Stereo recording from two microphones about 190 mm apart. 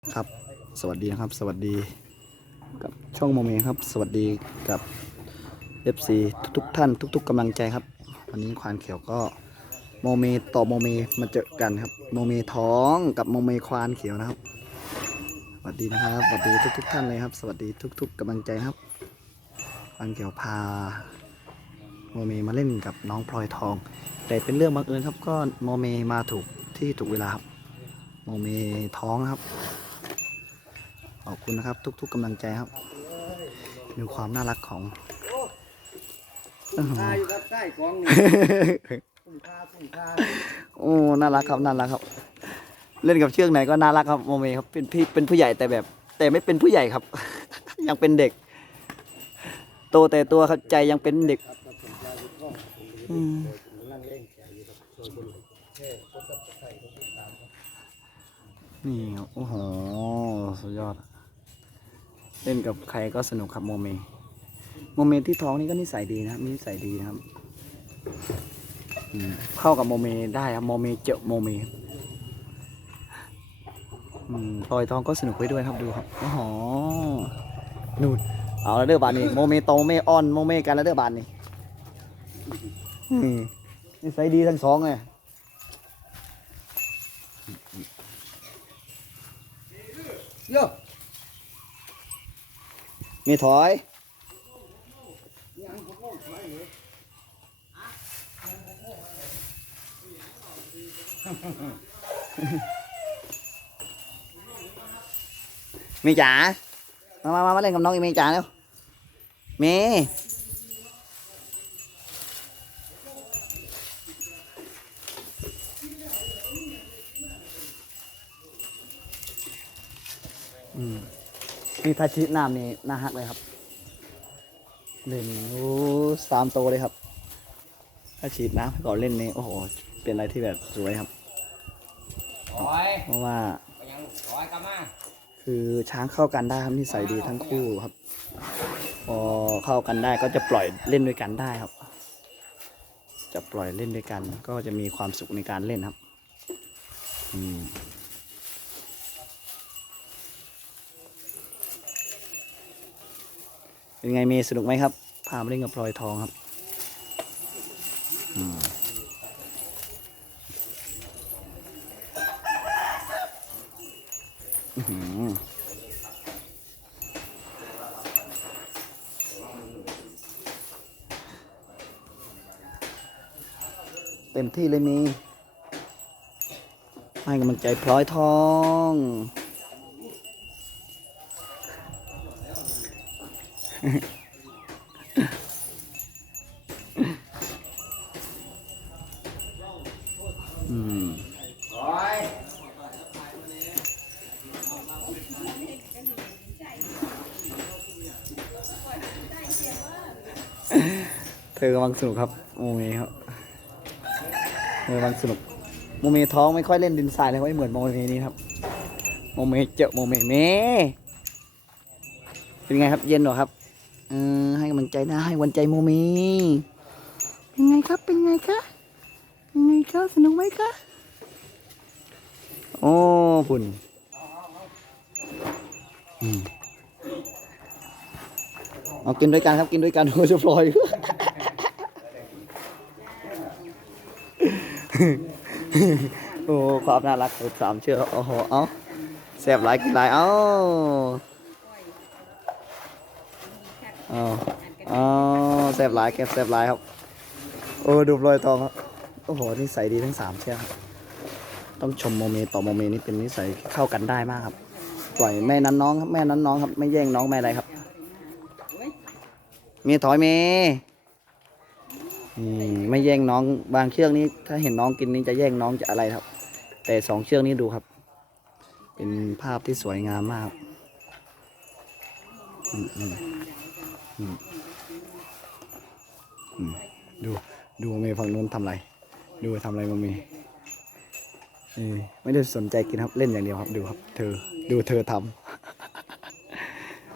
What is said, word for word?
ครับสวัสดีนะครับสวัสดีกับช่องโมเมครับสวัสดีกับ เอฟ ซี ทุกๆท่านทุกๆกำลังใจครับวันนี้ควานเขียวก็โมเมต่อโมเมมาเจอกันครับโมเมท้องกับโมเมควานเขียวนะครับสวัสดีนะครับสวัสดีทุกๆท่านเลยครับสวัสดีทุกๆกำลังใจครับควานเขียวพาโมเมมาเล่นกับน้องพลอยทองแต่เป็นเรื่องบังเอิญครับก็โมเมมาถูกที่ถูกเวลาครับโมเมท้องนะครับขอบคุณนะครับทุกๆกำลังใจครับดูความน่ารักของโอ้น่ารักครับน่ารักครับเล่นกับเชือกไหนก็น่ารักครับโมเมครับเป็นพี่เป็นผู้ใหญ่แต่แบบแต่ไม่เป็นผู้ใหญ่ครับยังเป็นเด็กโตแต่ตัวครับใจยังเป็นเด็กนี่โอ้โหสุดยอดเล่นกับใครก็สนุกครับโมเมโมเมที่ท้องนี่ก็นิสัยดีนะครับนิสัยดีนะครับเข้ากับโมเมได้ครับโมเมเจาะโมเมปล่อยท้องก็สนุกไปด้วยครับดูครับโอ้โหนู่นเอาแล้วเด้อบานนี่โมเมโตโมเมอ่อนโมเมกันแล้วเด้อบานนี่นิสัยดีทั้งสองเลยโย่มีถอยมีจ๋ามามามาเล่นกับน้องอีเมจ๋าแล้วเมมีพาชิน้ำนี่น่าฮักเลยครับเล่นโอ้สามโตเลยครับถ้าฉีดน้ำก่อนเล่นนี่โอ้โหเป็นอะไรที่แบบสวยครับเพราะว่าคือช้างเข้ากันได้ครับนิสัยดีทั้งคู่ครับพอเข้ากันได้ก็จะปล่อยเล่นด้วยกันได้ครับจะปล่อยเล่นด้วยกันก็จะมีความสุขในการเล่นครับอืมเป็นไงเมย์สนุกไหมครับพามาเล่นกับพลอยทองครับเต็มที่เลยมีให้กำลังใจพลอยทองอืมเธอกำลังสนุกครับโมเมครับเธอกำลังสนุกโมเมท้องไม่ค่อยเล่นดินทรายเลยไม่เหมือนโมเมนี้ครับโมเมเจอโมเมเมเป็นไงครับเย็นหรอครับเออให้กำลังใจนะให้วันใจโมเมเป็นไงครับเป็นไงคะเป็นไงคะสนุกไหมคะโอ้ฝุ่นเอากินด้วยกันครับกินด้วยกันโอ้จะปล่อยโอ้ความน่ารักสามเชื่อโอ้โหเอาแซ่บหลายกินหลายเอาอ๋ออ๋อแซ่บหลายแก็บแซ่บหลายครับโอ้ดูรอยทองครับโอ้โหนิสัยดีทั้งสามเชือกครับต้องชมโมเมต่อโมเมนี่เป็นนิสัยเข้ากันได้มากครับปล่อยแม่นั้นน้องครับแม่นั้นน้องครับไม่แย่งน้องไม่อะไรครับมีถอยเมนี่ไม่แย่งน้องบางเชือกนี้ถ้าเห็นน้องกินนี้จะแย่งน้องจะอะไรครับแต่สองเชือกนี้ดูครับเป็นภาพที่สวยงามมากอืมอืมอืมอืมดูดูโมเมฝั่งนู้นทำอะไรดูทำอะไรโมเมไม่ได้สนใจกินครับเล่นอย่างเดียวครับดูครับเธอดูเธอทำ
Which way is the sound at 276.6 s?
5° right (ahead or behind).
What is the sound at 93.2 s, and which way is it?
Speech, 35° right (ahead or behind).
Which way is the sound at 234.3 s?
10° right (ahead or behind).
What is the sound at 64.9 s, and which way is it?
Wind chime, 5° right (ahead or behind).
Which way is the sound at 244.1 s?
Centre (ahead or behind).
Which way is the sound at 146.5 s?
30° right (ahead or behind).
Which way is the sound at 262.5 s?
5° right (ahead or behind).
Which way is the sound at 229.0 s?
25° right (ahead or behind).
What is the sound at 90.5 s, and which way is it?
Speech, 65° left (ahead or behind).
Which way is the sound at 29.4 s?
20° left (ahead or behind).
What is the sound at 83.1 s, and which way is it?
Speech, 15° left (ahead or behind).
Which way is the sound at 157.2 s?
Centre (ahead or behind).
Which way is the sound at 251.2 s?
Centre (ahead or behind).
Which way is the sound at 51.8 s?
15° left (ahead or behind).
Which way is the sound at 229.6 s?
30° right (ahead or behind).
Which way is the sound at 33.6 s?
Centre (ahead or behind).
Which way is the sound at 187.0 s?
5° right (ahead or behind).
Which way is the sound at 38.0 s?
5° left (ahead or behind).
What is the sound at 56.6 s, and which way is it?
Wind chime, 60° left (ahead or behind).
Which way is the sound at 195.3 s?
35° left (ahead or behind).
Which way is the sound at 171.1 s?
40° left (ahead or behind).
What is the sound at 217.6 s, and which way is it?
Speech, 10° left (ahead or behind).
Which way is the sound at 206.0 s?
20° left (ahead or behind).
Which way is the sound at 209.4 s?
5° left (ahead or behind).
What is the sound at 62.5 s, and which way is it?
Speech, 10° left (ahead or behind).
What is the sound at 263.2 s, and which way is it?
Speech, 5° right (ahead or behind).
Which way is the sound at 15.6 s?
Centre (ahead or behind).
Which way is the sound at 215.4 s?
5° right (ahead or behind).